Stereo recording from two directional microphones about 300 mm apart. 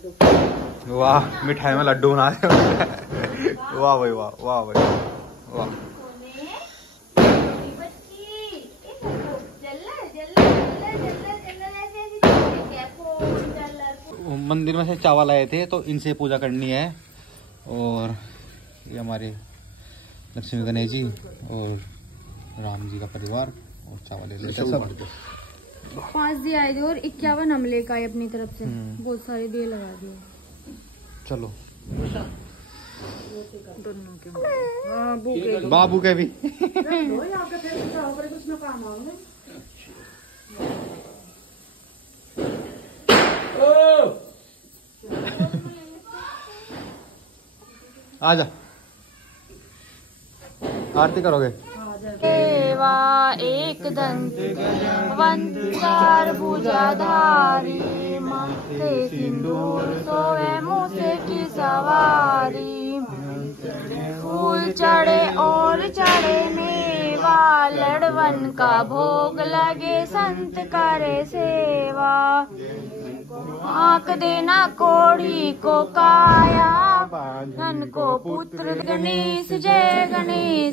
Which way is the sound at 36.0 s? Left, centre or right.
Centre.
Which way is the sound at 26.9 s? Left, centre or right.
Left.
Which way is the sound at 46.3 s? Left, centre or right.
Centre.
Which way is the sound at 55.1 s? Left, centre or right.
Centre.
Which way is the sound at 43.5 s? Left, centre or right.
Left.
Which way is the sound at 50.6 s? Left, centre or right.
Centre.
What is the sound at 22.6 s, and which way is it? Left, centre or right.
Speech, left.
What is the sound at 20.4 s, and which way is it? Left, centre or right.
Speech, centre.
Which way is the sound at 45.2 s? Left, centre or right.
Centre.